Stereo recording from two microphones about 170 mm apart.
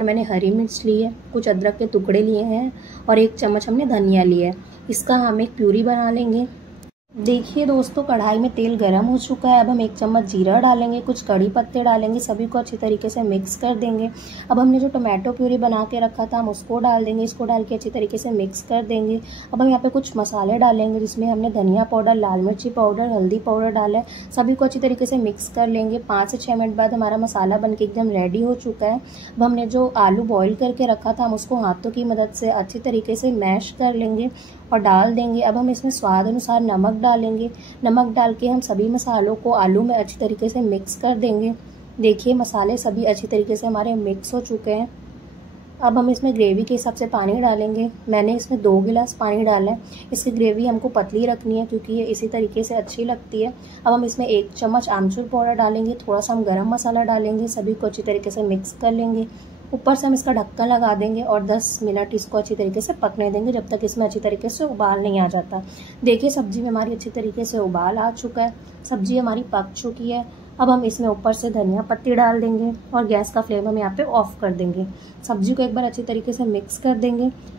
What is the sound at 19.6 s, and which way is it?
A woman's voice, 30° right (ahead or behind).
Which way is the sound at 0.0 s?
40° right (ahead or behind).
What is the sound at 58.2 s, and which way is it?
A woman's voice, 35° right (ahead or behind).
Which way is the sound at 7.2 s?
30° right (ahead or behind).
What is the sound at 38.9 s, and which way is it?
A woman's voice, 35° right (ahead or behind).